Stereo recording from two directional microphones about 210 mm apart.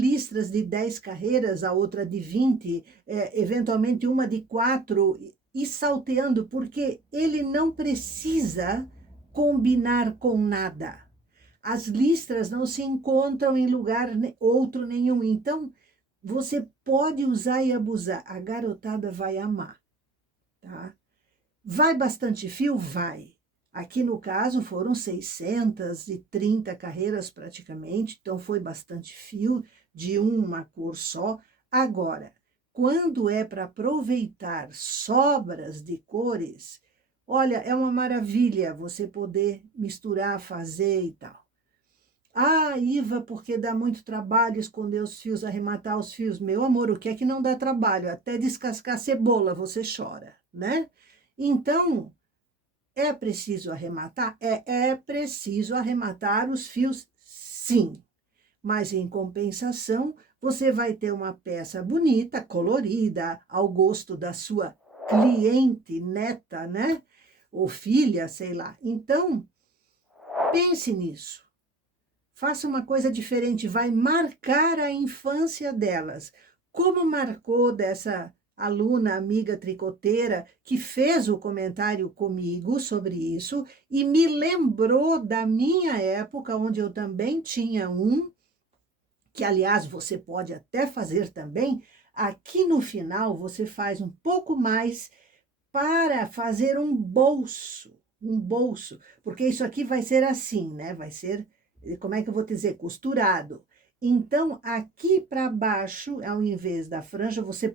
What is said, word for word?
listras de dez carreiras, a outra de vinte, é, eventualmente uma de quatro, e salteando, porque ele não precisa combinar com nada. As listras não se encontram em lugar outro nenhum, então você pode usar e abusar, a garotada vai amar, tá? Vai bastante fio? Vai. Aqui no caso foram seiscentas e trinta carreiras praticamente, então foi bastante fio de uma cor só. Agora, quando é para aproveitar sobras de cores, olha, é uma maravilha você poder misturar, fazer e tal. Ah, Iva, porque dá muito trabalho esconder os fios, arrematar os fios. Meu amor, o que é que não dá trabalho? Até descascar cebola você chora, né? Então, é preciso arrematar? É, é preciso arrematar os fios, sim. Mas, em compensação, você vai ter uma peça bonita, colorida, ao gosto da sua cliente, neta, né? Ou filha, sei lá. Então, pense nisso. Faça uma coisa diferente, vai marcar a infância delas. Como marcou dessa aluna, amiga tricoteira, que fez o comentário comigo sobre isso e me lembrou da minha época, onde eu também tinha um, que, aliás, você pode até fazer também. Aqui no final, você faz um pouco mais para fazer um bolso, um bolso, porque isso aqui vai ser assim, né? Vai ser, como é que eu vou dizer, costurado. Então, aqui para baixo, ao invés da franja, você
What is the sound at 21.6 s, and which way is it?
A man's voice, 45° right (ahead or behind).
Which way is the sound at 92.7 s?
40° right (ahead or behind).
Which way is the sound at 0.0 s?
45° right (ahead or behind).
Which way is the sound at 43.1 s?
45° right (ahead or behind).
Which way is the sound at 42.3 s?
45° right (ahead or behind).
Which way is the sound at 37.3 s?
45° right (ahead or behind).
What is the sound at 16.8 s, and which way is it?
Speech, 45° right (ahead or behind).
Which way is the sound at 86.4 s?
45° right (ahead or behind).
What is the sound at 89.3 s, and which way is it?
Speech, 50° right (ahead or behind).